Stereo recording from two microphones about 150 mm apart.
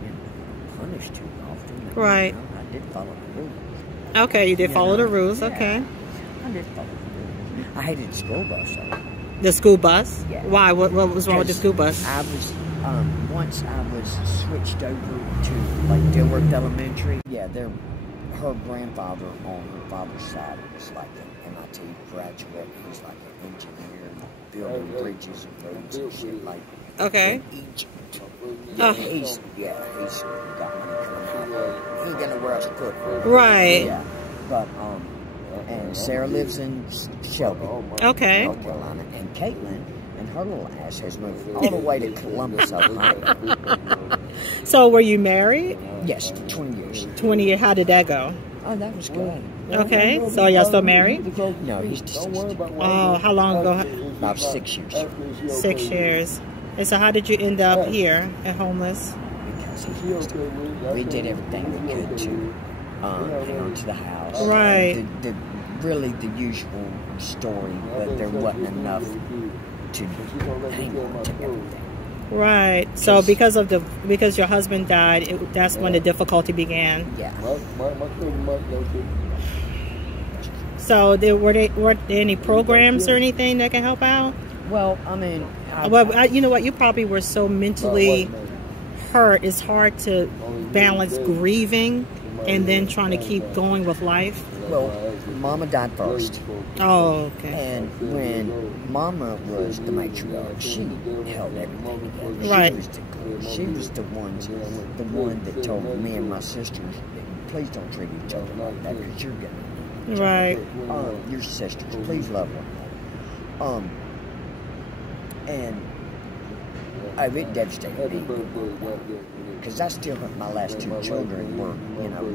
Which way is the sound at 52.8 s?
60° right (ahead or behind).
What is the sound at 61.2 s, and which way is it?
Speech, 30° right (ahead or behind).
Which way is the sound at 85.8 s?
60° right (ahead or behind).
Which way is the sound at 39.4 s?
25° right (ahead or behind).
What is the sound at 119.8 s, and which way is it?
Speech, 30° right (ahead or behind).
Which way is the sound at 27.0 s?
40° right (ahead or behind).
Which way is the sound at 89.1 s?
55° right (ahead or behind).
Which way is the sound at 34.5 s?
25° right (ahead or behind).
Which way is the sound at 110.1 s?
55° right (ahead or behind).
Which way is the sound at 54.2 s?
30° right (ahead or behind).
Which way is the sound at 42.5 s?
50° right (ahead or behind).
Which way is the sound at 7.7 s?
15° right (ahead or behind).